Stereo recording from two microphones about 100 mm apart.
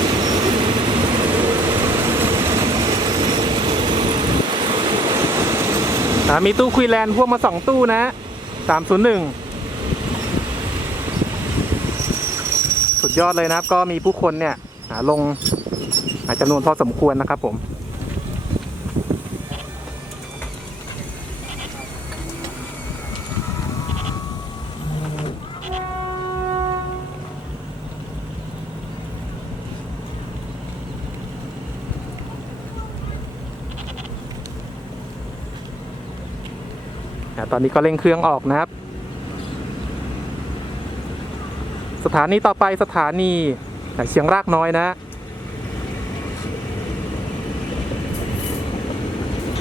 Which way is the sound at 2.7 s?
40° right (ahead or behind).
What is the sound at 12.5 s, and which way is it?
Train, 25° right (ahead or behind).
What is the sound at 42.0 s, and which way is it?
Speech, 5° right (ahead or behind).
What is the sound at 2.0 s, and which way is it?
Vehicle, 25° right (ahead or behind).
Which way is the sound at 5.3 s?
30° right (ahead or behind).